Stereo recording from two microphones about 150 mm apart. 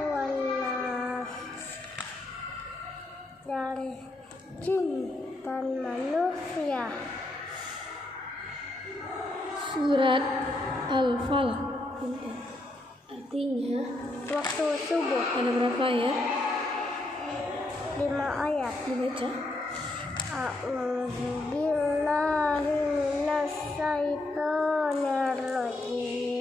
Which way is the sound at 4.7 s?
10° left (ahead or behind).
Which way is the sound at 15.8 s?
35° right (ahead or behind).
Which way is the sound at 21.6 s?
10° left (ahead or behind).